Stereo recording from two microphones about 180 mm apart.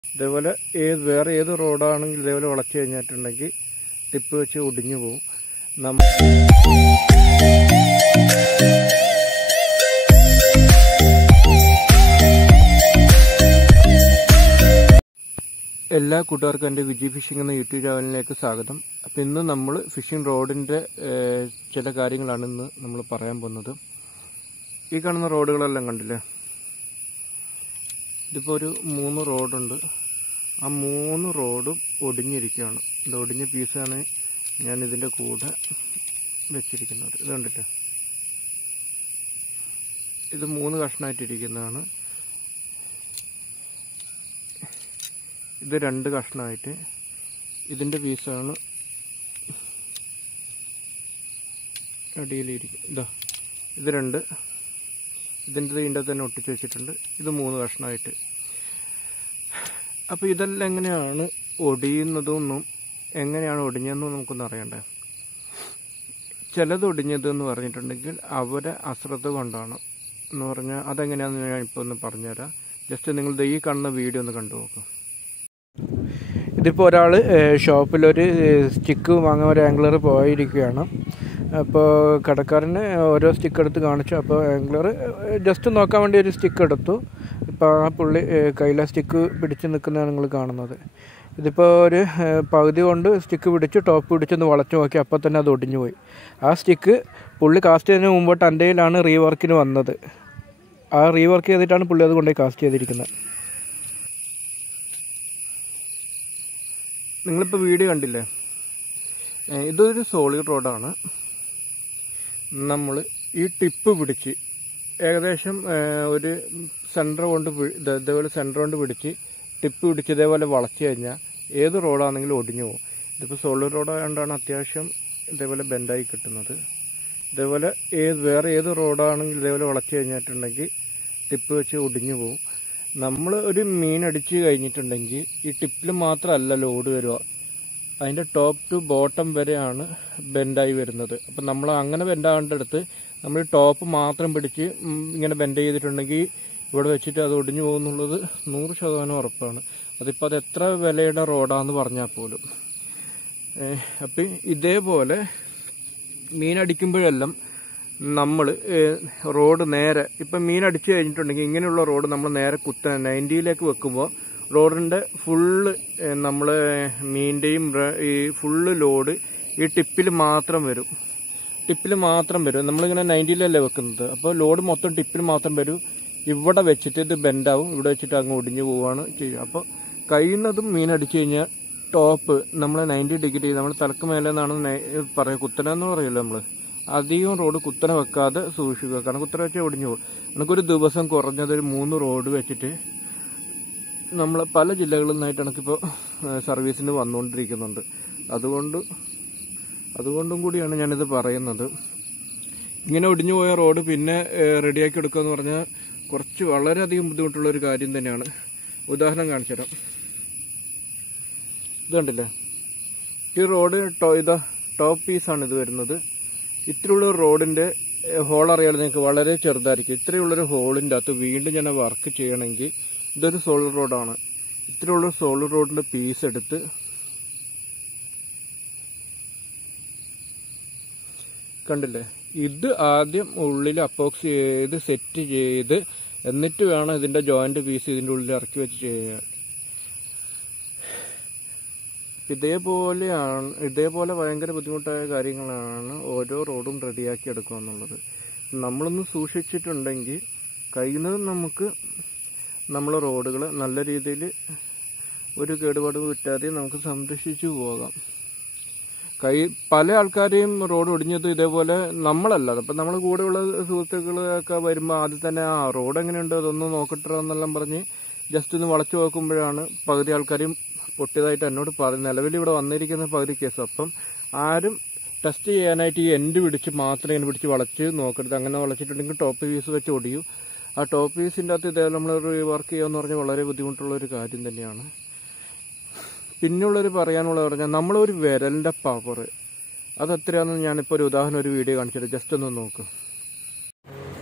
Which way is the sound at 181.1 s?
30° left (ahead or behind).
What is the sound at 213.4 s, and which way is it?
Speech, 20° left (ahead or behind).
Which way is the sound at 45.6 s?
15° left (ahead or behind).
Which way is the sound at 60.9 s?
30° left (ahead or behind).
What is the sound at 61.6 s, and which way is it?
Speech, 15° left (ahead or behind).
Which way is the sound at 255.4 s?
15° left (ahead or behind).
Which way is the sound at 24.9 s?
15° left (ahead or behind).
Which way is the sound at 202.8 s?
40° left (ahead or behind).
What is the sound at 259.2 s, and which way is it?
Speech, 20° left (ahead or behind).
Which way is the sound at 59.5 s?
5° left (ahead or behind).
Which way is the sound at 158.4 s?
10° left (ahead or behind).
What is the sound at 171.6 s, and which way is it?
Speech, 25° left (ahead or behind).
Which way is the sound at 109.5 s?
20° left (ahead or behind).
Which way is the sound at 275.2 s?
25° left (ahead or behind).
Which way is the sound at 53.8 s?
15° left (ahead or behind).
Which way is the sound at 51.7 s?
50° left (ahead or behind).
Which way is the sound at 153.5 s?
30° left (ahead or behind).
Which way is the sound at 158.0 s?
10° left (ahead or behind).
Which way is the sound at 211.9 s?
30° left (ahead or behind).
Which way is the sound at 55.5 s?
15° left (ahead or behind).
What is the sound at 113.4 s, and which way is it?
Speech, 20° left (ahead or behind).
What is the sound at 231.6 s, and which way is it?
Speech, 30° left (ahead or behind).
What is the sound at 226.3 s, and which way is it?
Speech, 25° left (ahead or behind).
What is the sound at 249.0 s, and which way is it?
A man's voice, 10° left (ahead or behind).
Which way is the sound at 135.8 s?
25° left (ahead or behind).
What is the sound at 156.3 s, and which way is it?
Speech, 65° left (ahead or behind).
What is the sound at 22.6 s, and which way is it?
Speech, 35° left (ahead or behind).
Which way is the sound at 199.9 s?
15° left (ahead or behind).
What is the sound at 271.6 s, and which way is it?
Speech, 20° left (ahead or behind).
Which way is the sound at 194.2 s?
25° left (ahead or behind).